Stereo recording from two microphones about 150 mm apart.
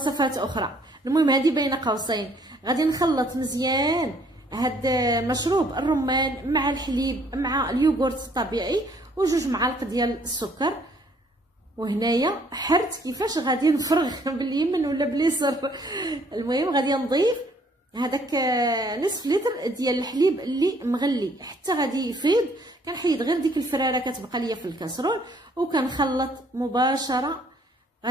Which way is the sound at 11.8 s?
25° right (ahead or behind).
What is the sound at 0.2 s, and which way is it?
A woman's voice, 30° right (ahead or behind).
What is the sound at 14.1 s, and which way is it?
Speech, 25° right (ahead or behind).